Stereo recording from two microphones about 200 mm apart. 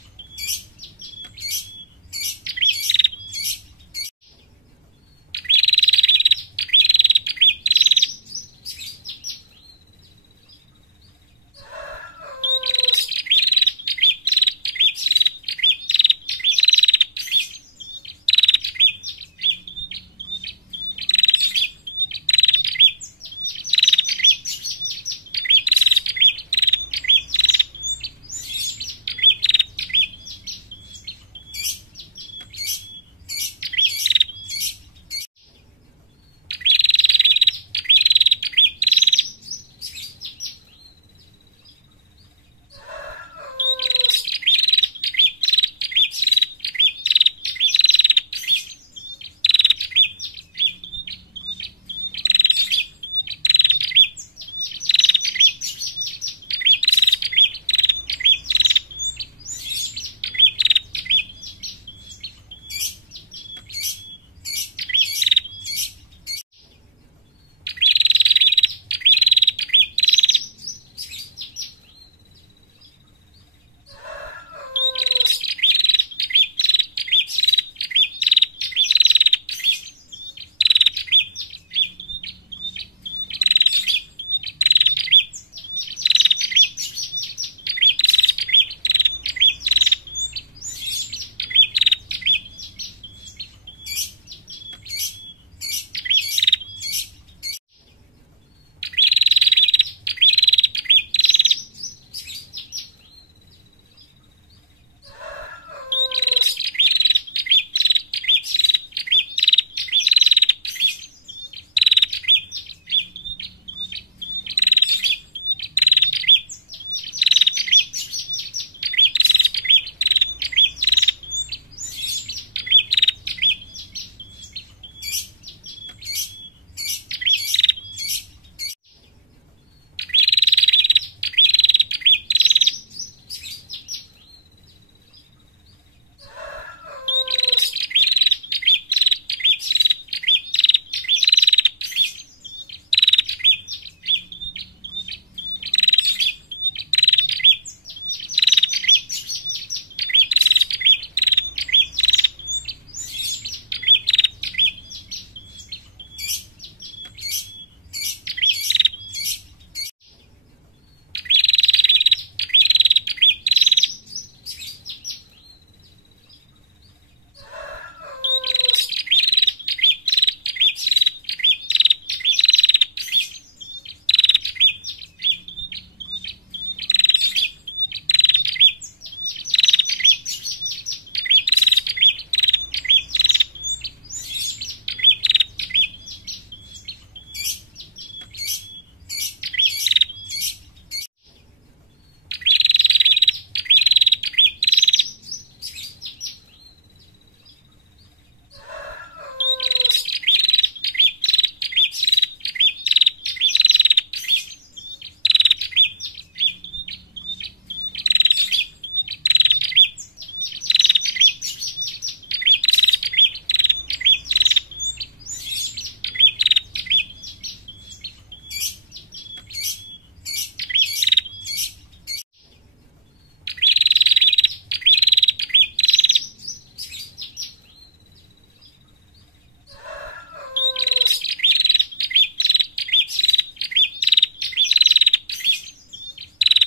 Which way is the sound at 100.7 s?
55° right (ahead or behind).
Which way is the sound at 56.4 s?
50° right (ahead or behind).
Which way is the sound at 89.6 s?
15° right (ahead or behind).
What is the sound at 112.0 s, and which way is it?
Chirp, 55° right (ahead or behind).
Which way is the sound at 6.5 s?
55° right (ahead or behind).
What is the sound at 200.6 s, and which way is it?
Chirp, 50° right (ahead or behind).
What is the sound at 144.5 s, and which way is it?
Bird, 50° right (ahead or behind).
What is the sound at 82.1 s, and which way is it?
Bird, 55° right (ahead or behind).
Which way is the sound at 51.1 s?
50° right (ahead or behind).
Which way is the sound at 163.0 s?
55° right (ahead or behind).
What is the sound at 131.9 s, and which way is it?
Bird, 55° right (ahead or behind).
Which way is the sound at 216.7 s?
55° right (ahead or behind).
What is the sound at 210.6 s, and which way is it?
Chirp, centre (ahead or behind).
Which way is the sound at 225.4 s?
55° right (ahead or behind).